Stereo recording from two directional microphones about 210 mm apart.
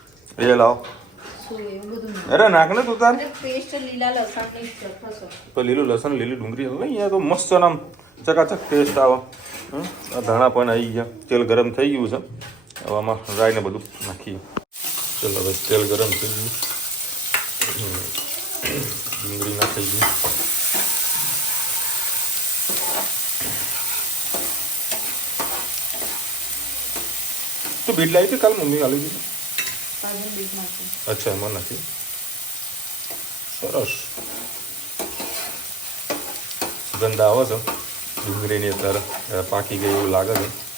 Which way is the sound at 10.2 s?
Centre (ahead or behind).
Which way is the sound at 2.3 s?
10° left (ahead or behind).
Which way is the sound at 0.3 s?
5° left (ahead or behind).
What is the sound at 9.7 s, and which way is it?
Speech, 20° left (ahead or behind).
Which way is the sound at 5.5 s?
10° right (ahead or behind).